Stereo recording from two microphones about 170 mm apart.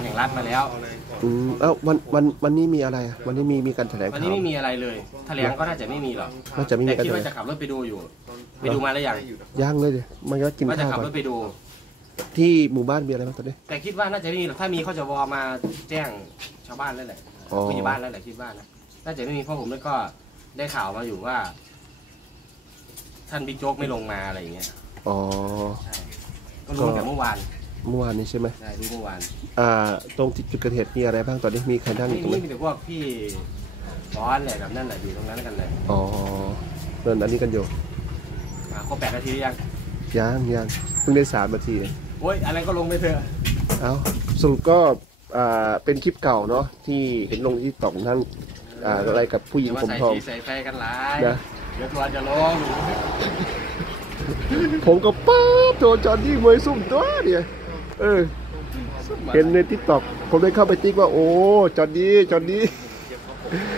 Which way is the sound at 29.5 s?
30° right (ahead or behind).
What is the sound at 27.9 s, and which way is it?
Speech, 35° right (ahead or behind).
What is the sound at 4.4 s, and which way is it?
Speech, 10° left (ahead or behind).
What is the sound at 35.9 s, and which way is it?
Speech, 30° right (ahead or behind).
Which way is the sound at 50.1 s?
5° left (ahead or behind).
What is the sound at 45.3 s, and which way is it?
Speech, 15° right (ahead or behind).